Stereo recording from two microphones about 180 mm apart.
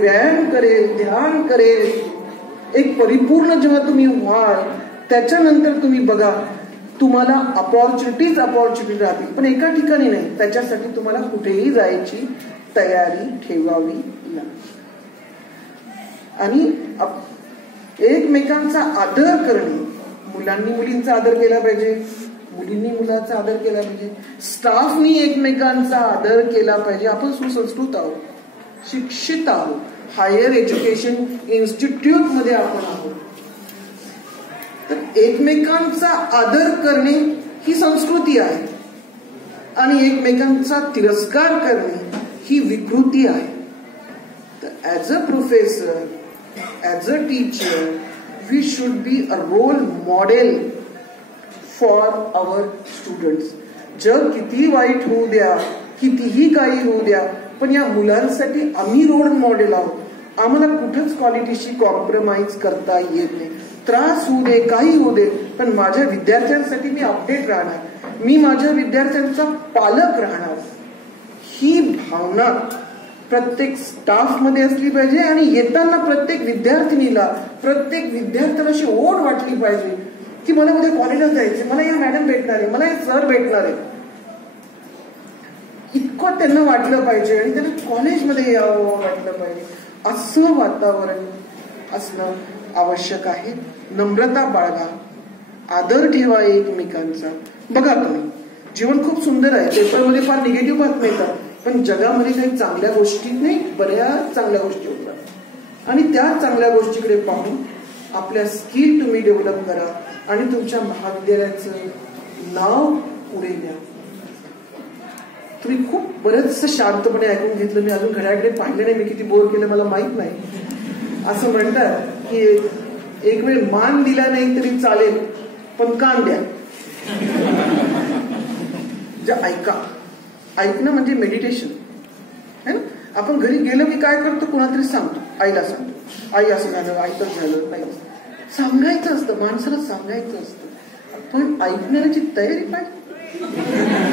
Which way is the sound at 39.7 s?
55° left (ahead or behind).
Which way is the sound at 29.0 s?
60° left (ahead or behind).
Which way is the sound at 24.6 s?
60° left (ahead or behind).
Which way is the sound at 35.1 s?
55° left (ahead or behind).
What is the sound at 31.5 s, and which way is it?
A man's voice, 55° left (ahead or behind).